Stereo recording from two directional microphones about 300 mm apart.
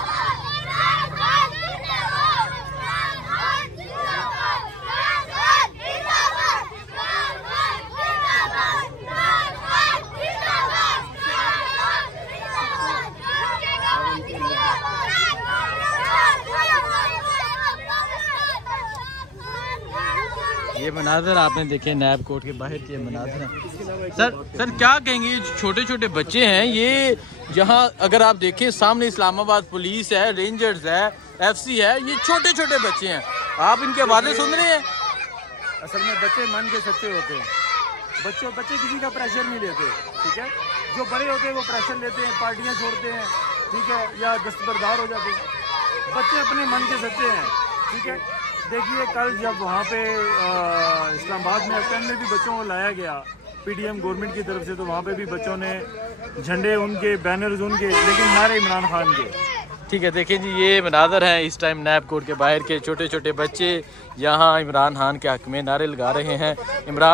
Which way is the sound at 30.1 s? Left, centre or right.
Centre.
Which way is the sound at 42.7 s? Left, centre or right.
Left.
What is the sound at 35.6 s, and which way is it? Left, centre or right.
Speech, left.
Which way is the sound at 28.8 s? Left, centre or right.
Centre.